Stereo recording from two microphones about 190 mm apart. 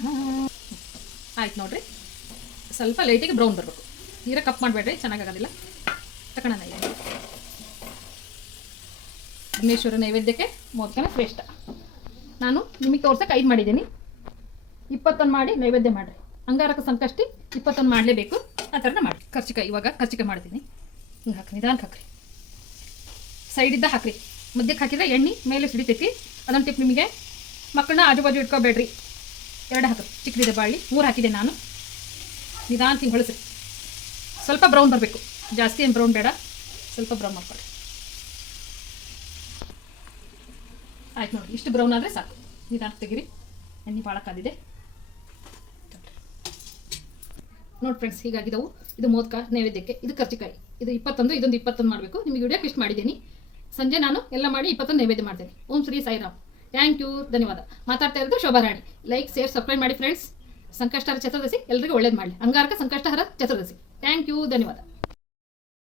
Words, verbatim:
ಆಯ್ತು ನೋಡಿರಿ, ಸ್ವಲ್ಪ ಲೈಟಿಗೆ ಬ್ರೌನ್ ಬರಬೇಕು. ತೀರ ಕಪ್ ಮಾಡಬೇಡ್ರಿ, ಚೆನ್ನಾಗಾಗೋದಿಲ್ಲ. ತಗೋಣ ನೈವೇದ್ಯ, ವಿಘ್ನೇಶ್ವರ ನೈವೇದ್ಯಕ್ಕೆ ಮೋದಕನೇ ಶ್ರೇಷ್ಠ. ನಾನು ನಿಮಗೆ ತೋರ್ಸಕ್ಕೆ ಐದು ಮಾಡಿದ್ದೀನಿ, ಇಪ್ಪತ್ತೊಂದು ಮಾಡಿ ನೈವೇದ್ಯ ಮಾಡಿರಿ. ಅಂಗಾರಕ ಸಂಕಷ್ಟಿ ಇಪ್ಪತ್ತೊಂದು ಮಾಡಲೇಬೇಕು, ಆ ಥರನ ಮಾಡಿ. ಕರ್ಚಿಕಾಯಿ ಇವಾಗ ಕರ್ಚಿಕಾಯಿ ಮಾಡ್ತೀನಿ. ಹಿಂಗೆ ಹಾಕ್ರಿ, ನಿಧಾನಕ್ಕೆ ಹಾಕ್ರಿ, ಸೈಡಿದ್ದ ಹಾಕ್ರಿ. ಮಧ್ಯಕ್ಕೆ ಹಾಕಿದರೆ ಎಣ್ಣೆ ಮೇಲೆ ಸಿಡಿತೈತಿ. ಅದೊಂದು ಟಿಪ್ ನಿಮಗೆ. ಮಕ್ಕಳನ್ನ ಆಜು ಬಾಜು ಇಟ್ಕೋಬೇಡ್ರಿ. ಎರಡು ಹಾಕ್ರಿ, ಚಿಕ್ಕದಿದೆ ಬಾಳಿ, ಮೂರು ಹಾಕಿದೆ ನಾನು. ನಿಧಾನ ಹಿಂಗೆ ಹೊಳಸ್ರಿ. ಸ್ವಲ್ಪ ಬ್ರೌನ್ ಬರಬೇಕು, ಜಾಸ್ತಿ ಏನು ಬ್ರೌನ್ ಬೇಡ, ಸ್ವಲ್ಪ ಬ್ರೌನ್ ಮಾಡ್ಕೊಳ್ಳಿ. ಆಯ್ತು ನೋಡಿ, ಇಷ್ಟು ಬ್ರೌನ್ ಆದರೆ ಸಾಕು. ನಿಧಾನ ತೆಗಿರಿ, ಎಣ್ಣೆ ಭಾಳ ಕಾದಿದೆ ನೋಡಿ ಫ್ರೆಂಡ್ಸ್. ಹೀಗಾಗಿದ್ದವು. ಇದು ಮೋದಕ ನೈವೇದ್ಯಕ್ಕೆ, ಇದು ಕರ್ಚಿಕಾಯಿ. ಇದು ಇಪ್ಪತ್ತೊಂದು, ಇದೊಂದು ಇಪ್ಪತ್ತೊಂದು ಮಾಡಬೇಕು. ನಿಮಗೆ ವಿಡಿಯೋಕ್ಕೆ ಇಷ್ಟು ಮಾಡಿದ್ದೀನಿ. ಸಂಜೆ ನಾನು ಎಲ್ಲ ಮಾಡಿ ಇಪ್ಪತ್ತೊಂದು ನೈವೇದ್ಯ ಮಾಡ್ತೇನೆ. ಓಂ ಶ್ರೀ ಸಾಯಿರಾಮ್. ಥ್ಯಾಂಕ್ ಯು, ಧನ್ಯವಾದ. ಮಾತಾಡ್ತಾ ಇರೋದು ಶೋಭಾರಾಣಿ. ಲೈಕ್, ಶೇರ್, ಸಬ್ಸ್ಕ್ರೈಬ್ ಮಾಡಿ ಫ್ರೆಂಡ್ಸ್. ಸಂಕಷ್ಟಹರ ಚತುರ್ದಶಿ ಎಲ್ರಿಗೂ ಒಳ್ಳೇದು ಮಾಡಲಿ. ಅಂಗಾರಕ ಸಂಕಷ್ಟಹರ ಚತುರ್ದಶಿ. ಥ್ಯಾಂಕ್ ಯು, ಧನ್ಯವಾದ.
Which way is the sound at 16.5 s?
50° left (ahead or behind).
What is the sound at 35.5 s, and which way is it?
Speech, 65° left (ahead or behind).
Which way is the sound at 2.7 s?
65° left (ahead or behind).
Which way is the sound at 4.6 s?
70° left (ahead or behind).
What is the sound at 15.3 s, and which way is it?
Speech, 40° left (ahead or behind).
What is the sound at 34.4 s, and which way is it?
Speech, 55° left (ahead or behind).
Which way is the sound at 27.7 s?
50° left (ahead or behind).